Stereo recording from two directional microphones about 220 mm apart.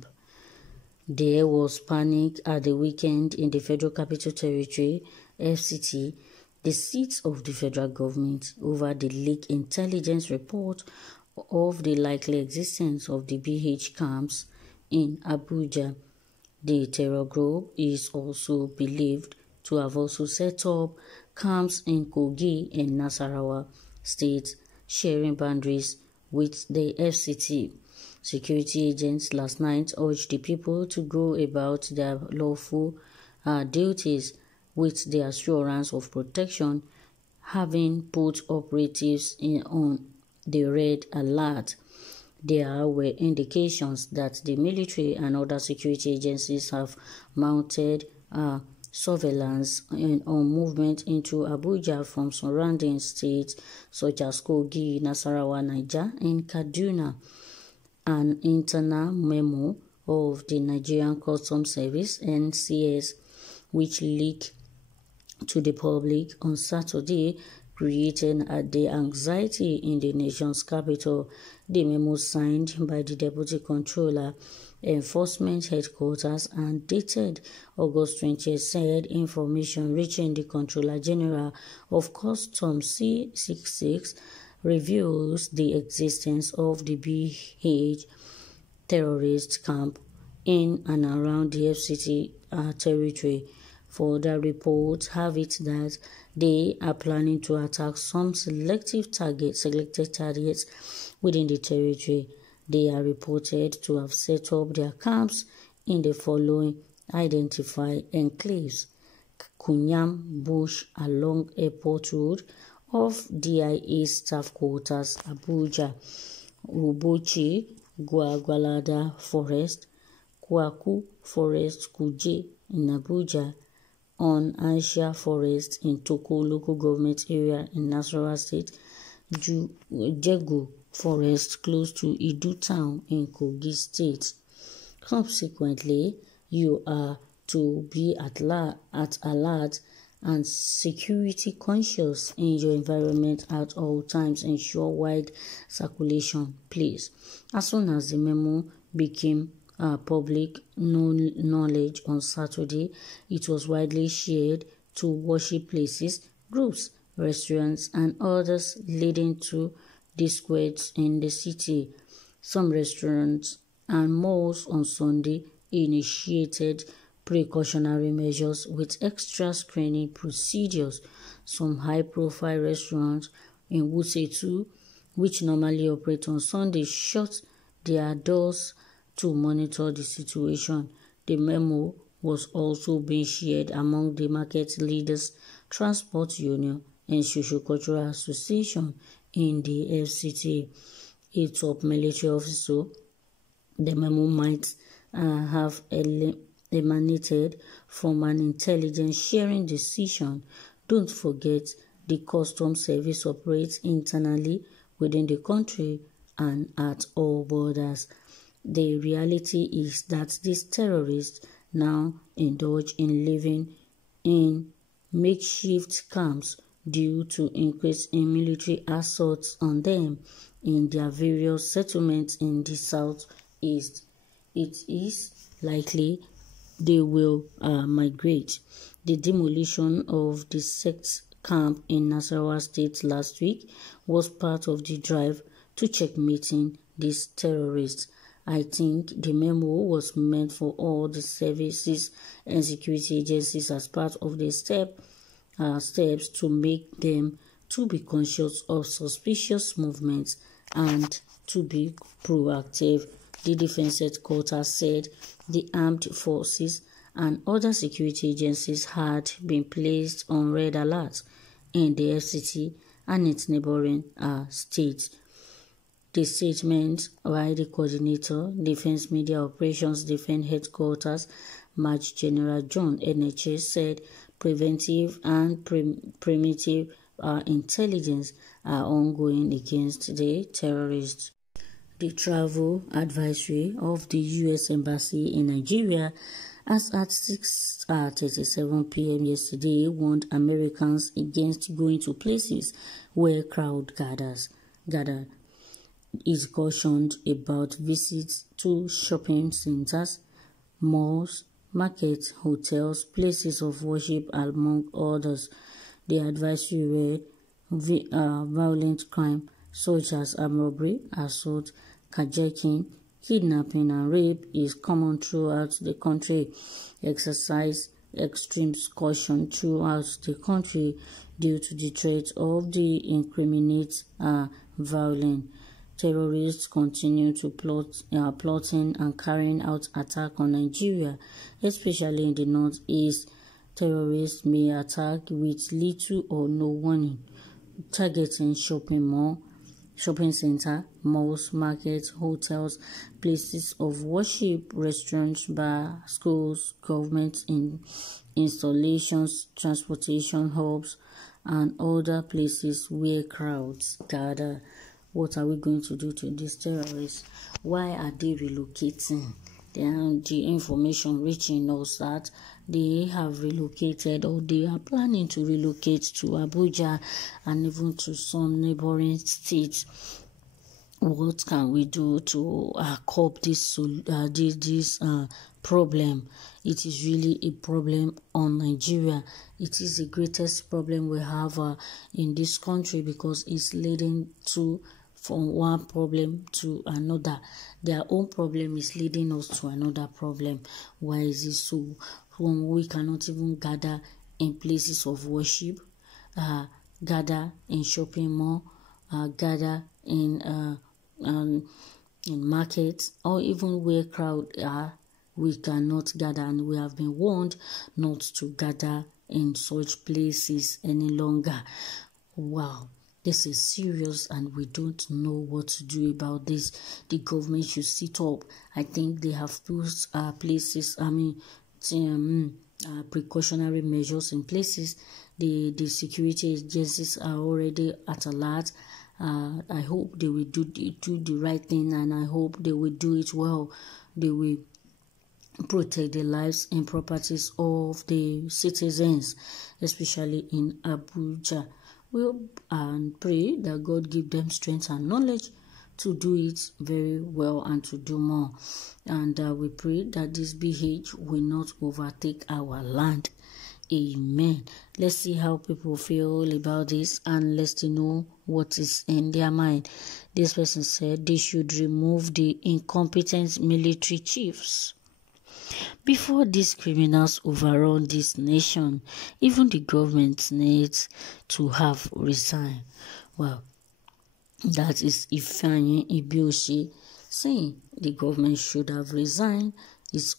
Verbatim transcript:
There was panic at the weekend in the Federal Capital Territory, F C T, the seat of the federal government, over the leaked intelligence report of the likely existence of the B H camps in Abuja. The terror group is also believed to have also set up camps in Kogi and Nasarawa states, sharing boundaries with the F C T. Security agents last night urged the people to go about their lawful uh, duties with the assurance of protection, having put operatives in on the red alert. There were indications that the military and other security agencies have mounted uh, surveillance and on movement into Abuja from surrounding states such as Kogi, Nasarawa, Niger, and Kaduna. An internal memo of the Nigerian Customs Service (N C S), which leaked to the public on Saturday, created the anxiety in the nation's capital. The memo, signed by the Deputy Controller, Enforcement Headquarters, and dated August twentieth, said information reaching the Controller General of Customs C sixty-six reveals the existence of the B H terrorist camp in and around the F C T uh, territory. Further reports have it that they are planning to attack some selective targets, selected targets within the territory. They are reported to have set up their camps in the following identified enclaves: Kunyam Bush along Airport Road of D I A Staff Quarters, Abuja, Ubochi, Gwagwalada Forest, Kwaku Forest, Kuje in Abuja, on Asia Forest in Toko Local Government Area in Nasarawa State, Jegu Forest close to Idu Town in Kogi State. Consequently, you are to be at, la at alert and security conscious in your environment at all times. Ensure wide circulation, please. As soon as the memo became uh, public knowledge on Saturday, it was widely shared to worship places, groups, restaurants, and others, leading to disquiet in the city. Some restaurants and malls on Sunday initiated precautionary measures with extra screening procedures. Some high-profile restaurants in Wuse, which normally operate on Sunday, shut their doors to monitor the situation. The memo was also being shared among the market leaders, transport union, and socio-cultural association in the F C T. A top military officer, the memo might uh, have emanated from an intelligence sharing decision. Don't forget, the Customs Service operates internally within the country and at all borders. The reality is that these terrorists now indulge in living in makeshift camps due to increase in military assaults on them in their various settlements in the southeast. It is likely they will uh, migrate. The demolition of the sect camp in Nasarawa State last week was part of the drive to checkmating these terrorists. I think the memo was meant for all the services and security agencies as part of the step uh, steps to make them to be conscious of suspicious movements and to be proactive. The Defense Headquarters said the armed forces and other security agencies had been placed on red alert in the F C T and its neighboring uh, states. The statement by the coordinator, Defense Media Operations Defense Headquarters, Major General John Enenche, said preventive and prim primitive uh, intelligence are ongoing against the terrorists. The travel advisory of the U S Embassy in Nigeria, as at six thirty-seven p m yesterday, warned Americans against going to places where crowd gathers gather. It cautioned about visits to shopping centers, malls, markets, hotels, places of worship, among others. The advisory read uh, violent crime such as armed robbery, assault, carjacking, kidnapping and rape is common throughout the country. Exercise extreme caution throughout the country due to the threat of the incriminate uh, violence. Terrorists continue to plot, uh, plotting and carrying out attacks on Nigeria, especially in the northeast. Terrorists may attack with little or no warning, targeting shopping mall, shopping center, malls, markets, hotels, places of worship, restaurants, bars, schools, government in installations, transportation hubs, and other places where crowds gather. What are we going to do to these terrorists? Why are they relocating? Then the information reaching us that they have relocated or they are planning to relocate to Abuja and even to some neighboring states. What can we do to uh, cope this uh, this, this uh, problem? It is really a problem on Nigeria. It is the greatest problem we have uh, in this country because it's leading to from one problem to another. Their own problem is leading us to another problem. Why is it so? When we cannot even gather in places of worship, uh, gather in shopping mall, uh, gather in uh, um, in markets, or even where crowd are, we cannot gather, and we have been warned not to gather in such places any longer. Wow. This is serious and we don't know what to do about this. The government should sit up. I think they have put uh, places, I mean, um, uh, precautionary measures in places. The, the security agencies are already at alert. Uh, I hope they will do, do the right thing and I hope they will do it well. They will protect the lives and properties of the citizens, especially in Abuja. We hope and pray that God give them strength and knowledge to do it very well and to do more. And uh, we pray that this B H will not overtake our land. Amen. Let's see how people feel about this and let's know what is in their mind. This person said they should remove the incompetent military chiefs. Before these criminals overrun this nation, even the government needs to have resigned. Well, that is Ifeanyi Ibioshi saying the government should have resigned. It's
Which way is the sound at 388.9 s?
5° left (ahead or behind).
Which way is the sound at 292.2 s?
25° right (ahead or behind).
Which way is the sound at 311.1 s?
55° right (ahead or behind).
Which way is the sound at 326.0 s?
20° right (ahead or behind).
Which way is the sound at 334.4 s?
35° right (ahead or behind).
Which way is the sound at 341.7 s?
55° right (ahead or behind).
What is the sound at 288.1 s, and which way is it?
Speech, 60° right (ahead or behind).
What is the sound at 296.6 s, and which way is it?
Speech, 20° right (ahead or behind).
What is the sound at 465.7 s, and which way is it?
Speech, 45° left (ahead or behind).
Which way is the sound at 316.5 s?
20° right (ahead or behind).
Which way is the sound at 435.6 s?
5° left (ahead or behind).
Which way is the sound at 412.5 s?
20° left (ahead or behind).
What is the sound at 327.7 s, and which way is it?
Speech, 55° right (ahead or behind).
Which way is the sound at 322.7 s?
20° right (ahead or behind).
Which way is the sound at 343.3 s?
15° right (ahead or behind).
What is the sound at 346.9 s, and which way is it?
Speech, 20° right (ahead or behind).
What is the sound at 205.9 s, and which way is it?
Speech, 10° left (ahead or behind).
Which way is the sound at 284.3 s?
15° right (ahead or behind).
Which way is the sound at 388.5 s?
5° left (ahead or behind).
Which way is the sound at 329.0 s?
20° right (ahead or behind).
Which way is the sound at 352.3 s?
20° right (ahead or behind).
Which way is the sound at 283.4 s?
10° right (ahead or behind).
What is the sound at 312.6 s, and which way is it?
Speech, 55° right (ahead or behind).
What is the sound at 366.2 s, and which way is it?
Speech, 30° left (ahead or behind).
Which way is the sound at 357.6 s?
10° left (ahead or behind).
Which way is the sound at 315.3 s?
45° right (ahead or behind).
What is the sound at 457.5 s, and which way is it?
Speech, 20° left (ahead or behind).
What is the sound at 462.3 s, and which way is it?
Speech, 40° left (ahead or behind).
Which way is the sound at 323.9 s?
20° right (ahead or behind).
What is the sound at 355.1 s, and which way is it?
Speech, 25° right (ahead or behind).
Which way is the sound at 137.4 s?
15° left (ahead or behind).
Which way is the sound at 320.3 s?
20° right (ahead or behind).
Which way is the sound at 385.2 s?
15° left (ahead or behind).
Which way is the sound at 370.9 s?
35° left (ahead or behind).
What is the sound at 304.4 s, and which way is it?
Speech, 55° right (ahead or behind).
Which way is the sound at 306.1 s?
20° right (ahead or behind).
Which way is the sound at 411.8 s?
20° left (ahead or behind).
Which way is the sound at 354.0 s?
5° right (ahead or behind).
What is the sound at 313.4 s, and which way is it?
Speech, 20° right (ahead or behind).